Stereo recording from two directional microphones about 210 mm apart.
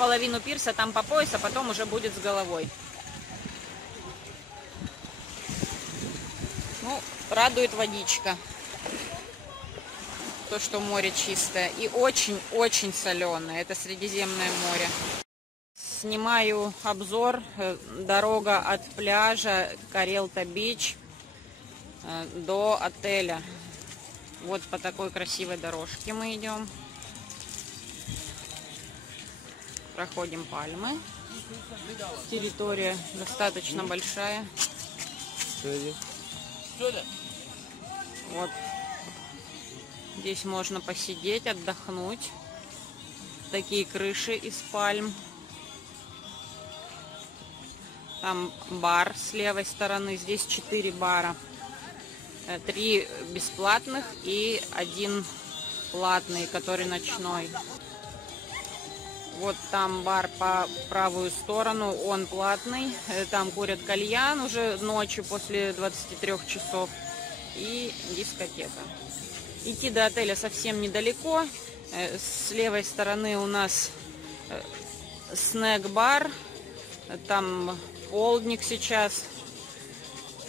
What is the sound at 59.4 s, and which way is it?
Speech, 5° right (ahead or behind).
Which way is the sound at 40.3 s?
Centre (ahead or behind).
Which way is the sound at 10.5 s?
Centre (ahead or behind).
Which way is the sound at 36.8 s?
30° left (ahead or behind).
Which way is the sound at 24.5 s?
Centre (ahead or behind).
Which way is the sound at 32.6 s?
15° right (ahead or behind).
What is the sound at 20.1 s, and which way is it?
Speech, 10° right (ahead or behind).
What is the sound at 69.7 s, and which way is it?
Speech, 10° right (ahead or behind).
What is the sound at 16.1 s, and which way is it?
Speech, 5° right (ahead or behind).